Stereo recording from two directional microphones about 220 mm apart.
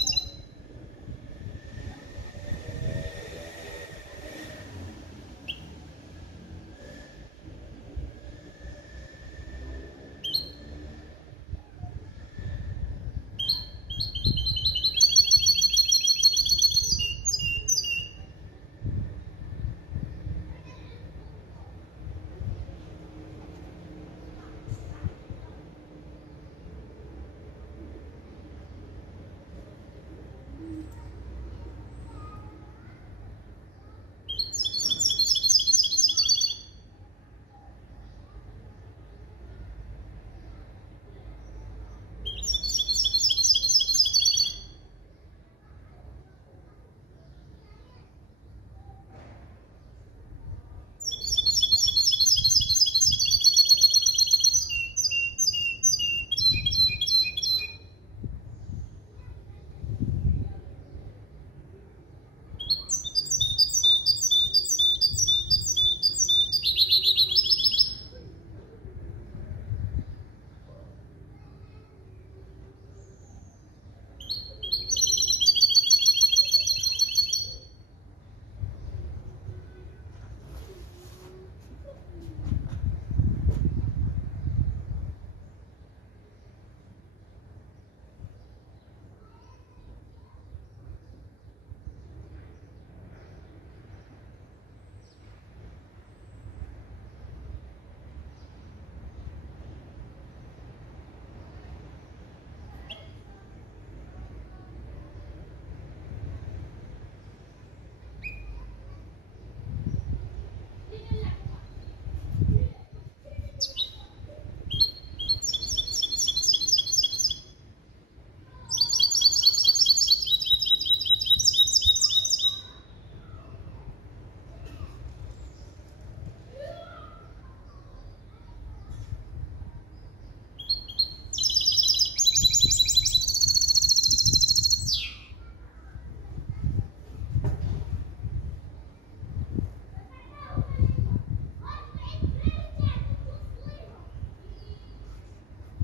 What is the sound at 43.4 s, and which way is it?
Bird vocalization, 5° left (ahead or behind).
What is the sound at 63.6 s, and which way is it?
Bird, 15° right (ahead or behind).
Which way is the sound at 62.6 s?
5° left (ahead or behind).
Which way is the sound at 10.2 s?
Centre (ahead or behind).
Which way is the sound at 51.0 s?
5° left (ahead or behind).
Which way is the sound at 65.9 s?
5° left (ahead or behind).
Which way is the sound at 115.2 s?
5° left (ahead or behind).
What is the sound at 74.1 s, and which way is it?
Chirp, 5° left (ahead or behind).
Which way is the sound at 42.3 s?
5° left (ahead or behind).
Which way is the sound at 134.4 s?
Centre (ahead or behind).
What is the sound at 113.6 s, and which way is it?
Bird, 5° left (ahead or behind).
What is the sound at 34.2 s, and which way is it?
Chirp, 5° left (ahead or behind).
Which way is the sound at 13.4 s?
Centre (ahead or behind).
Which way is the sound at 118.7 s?
5° left (ahead or behind).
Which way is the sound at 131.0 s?
5° left (ahead or behind).